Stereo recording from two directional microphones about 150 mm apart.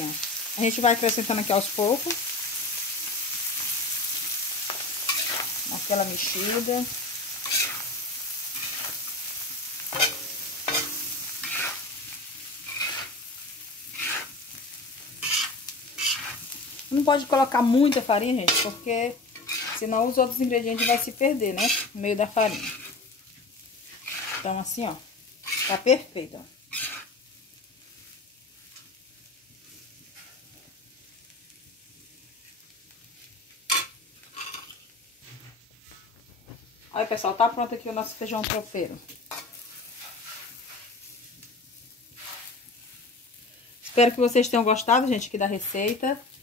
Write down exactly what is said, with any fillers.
A gente vai acrescentando aqui aos poucos. Aquela mexida. Não pode colocar muita farinha, gente, porque senão os outros ingredientes vão se perder, né? No meio da farinha. Então, assim, ó. Tá perfeito, ó. Olha, pessoal, tá pronto aqui o nosso feijão tropeiro. Espero que vocês tenham gostado, gente, aqui da receita.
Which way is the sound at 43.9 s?
45° left (ahead or behind).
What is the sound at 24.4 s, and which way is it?
Speech, 45° left (ahead or behind).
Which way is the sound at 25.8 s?
40° left (ahead or behind).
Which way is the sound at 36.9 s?
40° left (ahead or behind).